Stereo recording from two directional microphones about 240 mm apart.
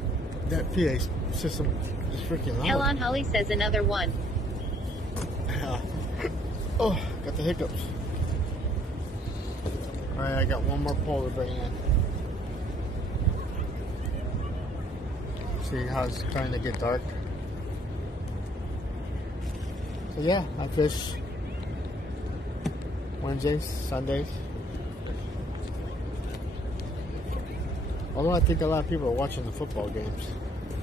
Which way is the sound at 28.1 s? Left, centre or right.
Centre.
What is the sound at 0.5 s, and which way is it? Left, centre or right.
Speech, centre.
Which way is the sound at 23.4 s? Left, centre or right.
Centre.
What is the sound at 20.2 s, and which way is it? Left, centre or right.
Speech, centre.